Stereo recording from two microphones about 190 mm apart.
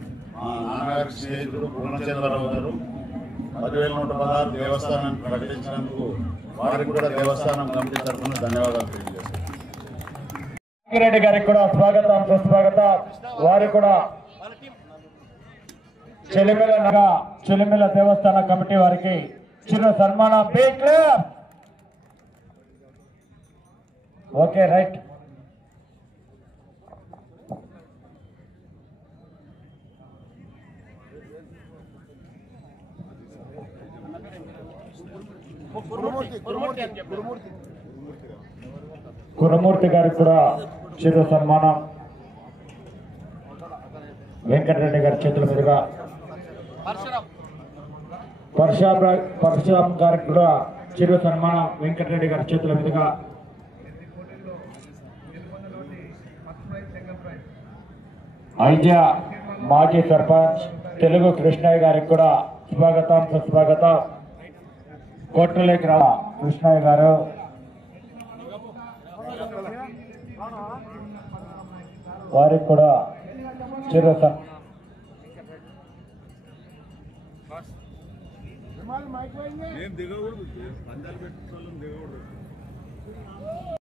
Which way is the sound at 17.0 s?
25° right (ahead or behind).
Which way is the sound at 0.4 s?
Centre (ahead or behind).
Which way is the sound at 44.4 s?
Centre (ahead or behind).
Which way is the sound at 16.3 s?
Centre (ahead or behind).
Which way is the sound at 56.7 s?
65° right (ahead or behind).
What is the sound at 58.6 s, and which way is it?
A man's voice, centre (ahead or behind).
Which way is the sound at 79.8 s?
Centre (ahead or behind).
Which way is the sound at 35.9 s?
15° right (ahead or behind).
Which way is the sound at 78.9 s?
25° right (ahead or behind).